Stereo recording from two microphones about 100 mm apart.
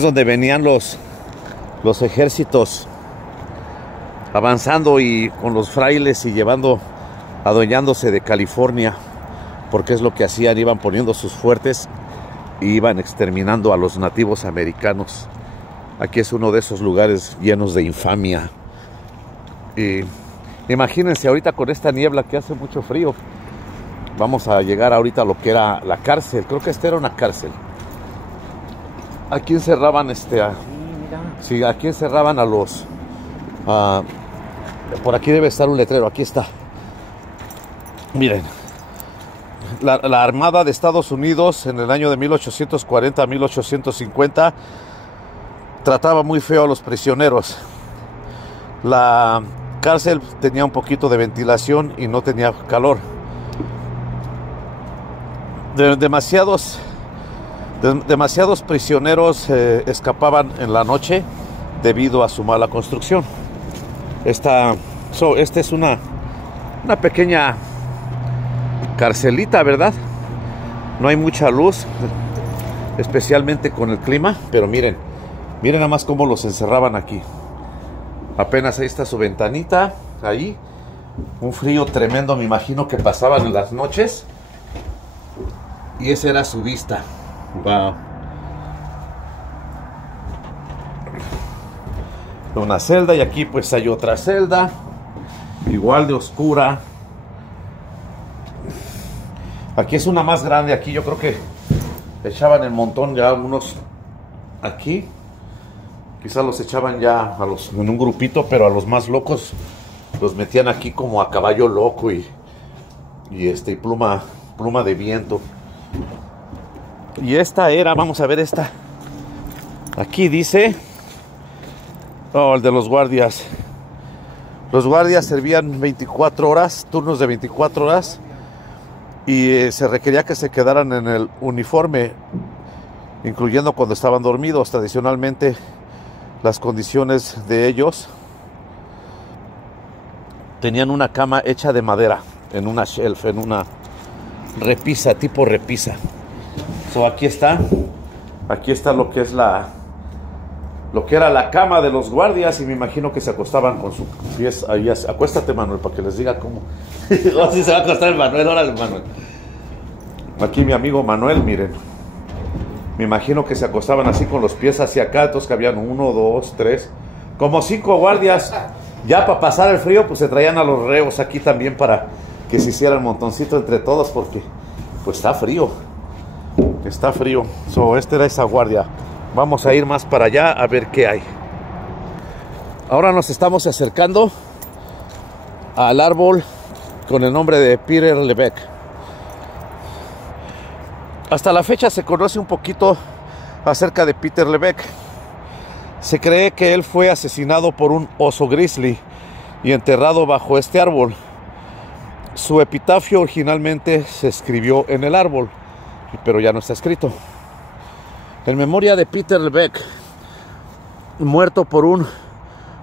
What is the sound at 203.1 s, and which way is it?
Speech, 90° left.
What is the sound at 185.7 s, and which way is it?
A man's voice, 60° left (ahead or behind).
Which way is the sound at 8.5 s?
40° left (ahead or behind).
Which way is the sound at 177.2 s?
90° left.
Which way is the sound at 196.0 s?
90° left.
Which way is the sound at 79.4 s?
25° left (ahead or behind).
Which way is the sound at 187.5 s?
35° left (ahead or behind).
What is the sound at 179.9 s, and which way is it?
Speech, 5° left (ahead or behind).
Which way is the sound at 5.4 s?
25° left (ahead or behind).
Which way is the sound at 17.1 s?
30° left (ahead or behind).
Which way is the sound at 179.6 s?
15° left (ahead or behind).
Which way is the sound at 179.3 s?
30° left (ahead or behind).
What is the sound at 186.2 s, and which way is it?
A man's voice, 45° left (ahead or behind).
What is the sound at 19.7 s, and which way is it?
Speech, 15° left (ahead or behind).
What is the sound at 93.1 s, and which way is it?
Speech, 90° left.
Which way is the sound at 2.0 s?
60° left (ahead or behind).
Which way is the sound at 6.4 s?
55° left (ahead or behind).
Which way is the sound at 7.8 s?
35° left (ahead or behind).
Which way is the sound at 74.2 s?
55° left (ahead or behind).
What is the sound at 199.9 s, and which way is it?
Speech, 90° left.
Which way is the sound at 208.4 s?
60° left (ahead or behind).